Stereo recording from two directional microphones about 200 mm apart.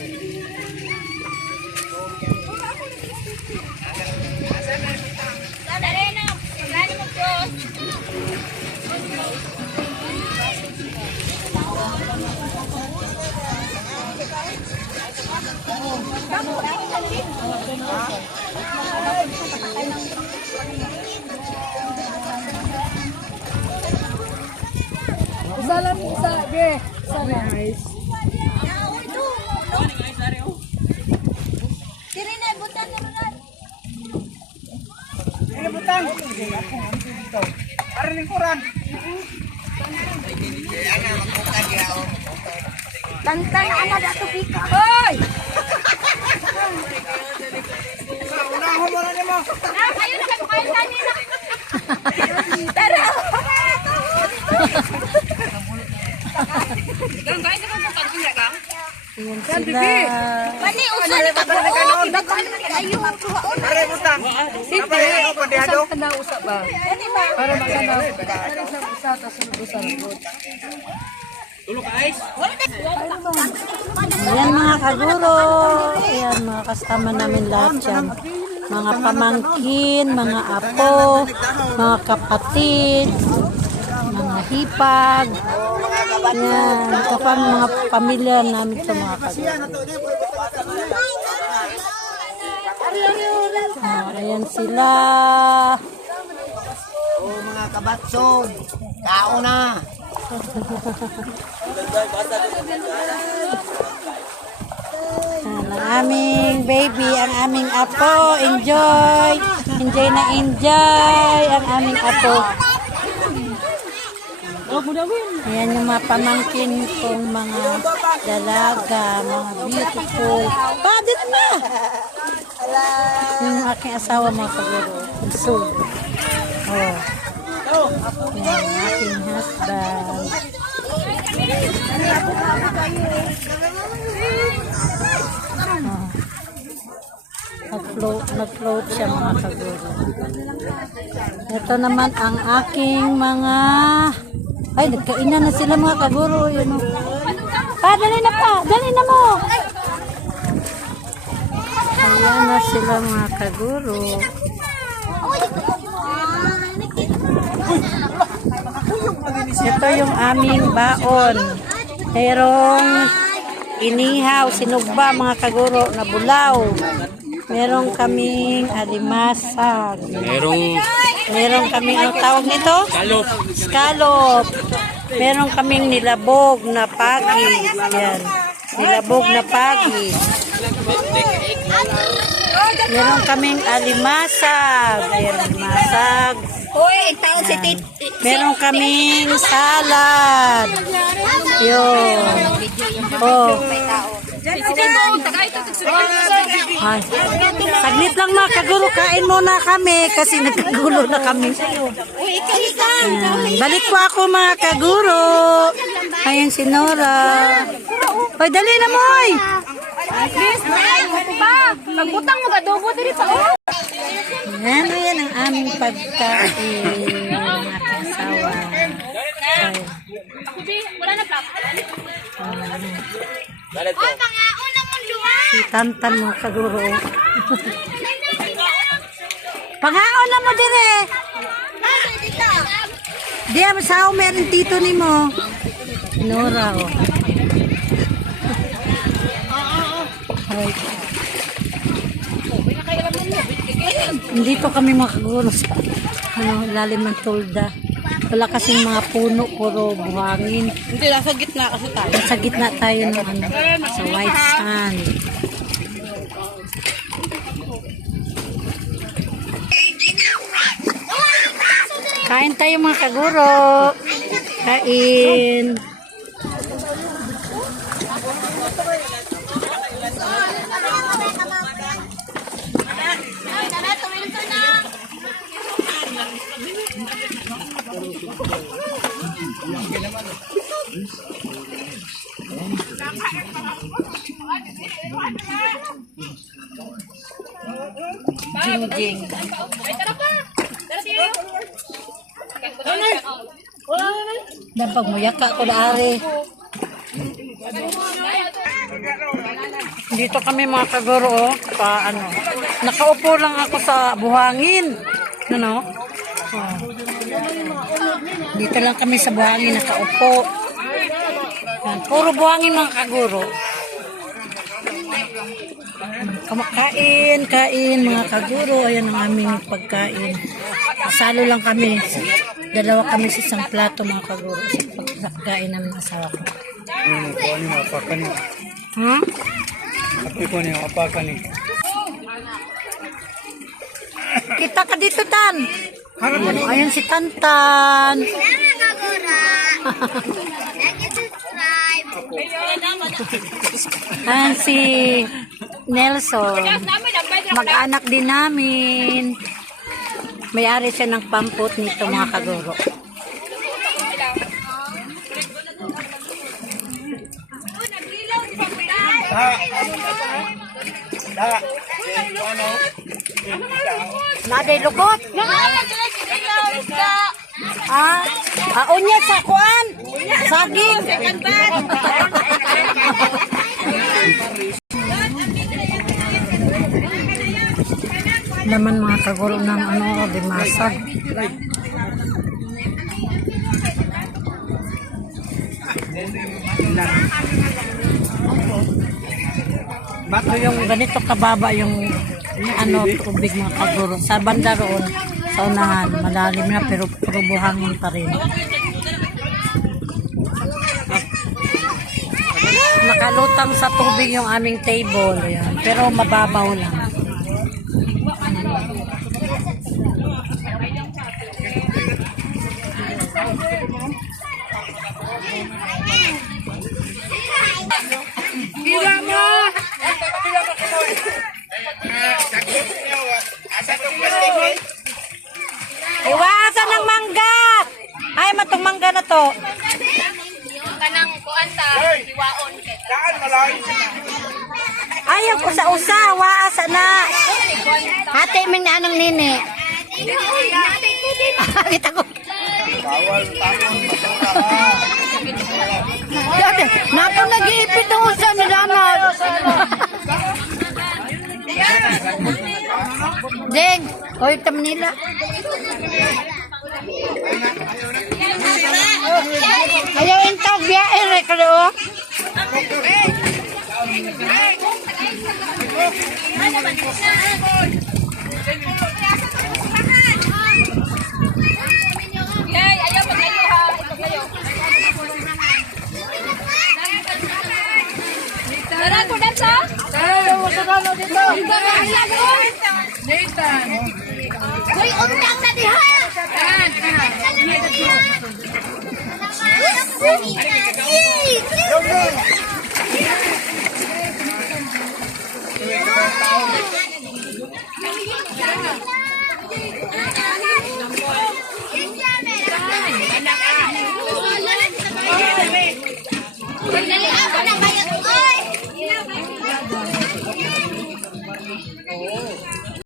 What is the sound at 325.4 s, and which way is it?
Speech, 60° right (ahead or behind).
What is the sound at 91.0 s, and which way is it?
Children playing, 75° right (ahead or behind).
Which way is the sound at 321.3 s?
65° right (ahead or behind).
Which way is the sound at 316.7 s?
40° right (ahead or behind).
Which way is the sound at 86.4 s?
20° right (ahead or behind).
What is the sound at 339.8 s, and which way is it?
A woman's voice, 25° right (ahead or behind).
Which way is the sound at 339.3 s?
10° right (ahead or behind).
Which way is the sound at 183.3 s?
5° left (ahead or behind).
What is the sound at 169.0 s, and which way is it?
Music, 5° right (ahead or behind).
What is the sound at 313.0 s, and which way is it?
Speech, centre (ahead or behind).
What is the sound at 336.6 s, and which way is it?
A woman's voice, 20° right (ahead or behind).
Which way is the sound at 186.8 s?
35° left (ahead or behind).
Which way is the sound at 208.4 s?
Centre (ahead or behind).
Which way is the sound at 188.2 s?
Centre (ahead or behind).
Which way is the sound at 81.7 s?
20° right (ahead or behind).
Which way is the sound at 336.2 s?
Centre (ahead or behind).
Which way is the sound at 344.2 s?
25° right (ahead or behind).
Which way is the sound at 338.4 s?
10° right (ahead or behind).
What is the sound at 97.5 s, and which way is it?
Music, 90° right.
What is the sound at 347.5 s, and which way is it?
Speech, 15° right (ahead or behind).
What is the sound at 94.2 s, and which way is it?
Speech, 20° right (ahead or behind).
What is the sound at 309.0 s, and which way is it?
Speech, 55° right (ahead or behind).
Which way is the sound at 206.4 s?
Centre (ahead or behind).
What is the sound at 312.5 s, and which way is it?
A man's voice, 25° right (ahead or behind).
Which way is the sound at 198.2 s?
5° left (ahead or behind).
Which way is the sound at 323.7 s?
60° right (ahead or behind).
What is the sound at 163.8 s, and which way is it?
Speech, 5° left (ahead or behind).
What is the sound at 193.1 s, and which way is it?
Speech, 10° right (ahead or behind).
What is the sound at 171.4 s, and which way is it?
Speech, 5° right (ahead or behind).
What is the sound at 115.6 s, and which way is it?
Speech, 15° right (ahead or behind).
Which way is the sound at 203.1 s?
Centre (ahead or behind).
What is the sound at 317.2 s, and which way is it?
Speech, 50° right (ahead or behind).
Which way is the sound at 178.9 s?
Centre (ahead or behind).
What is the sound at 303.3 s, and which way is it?
Speech, 15° right (ahead or behind).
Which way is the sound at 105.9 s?
15° right (ahead or behind).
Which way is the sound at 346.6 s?
20° right (ahead or behind).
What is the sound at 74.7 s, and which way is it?
Speech, 20° right (ahead or behind).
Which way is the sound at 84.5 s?
15° right (ahead or behind).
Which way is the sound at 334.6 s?
20° right (ahead or behind).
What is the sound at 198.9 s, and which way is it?
Speech, 10° right (ahead or behind).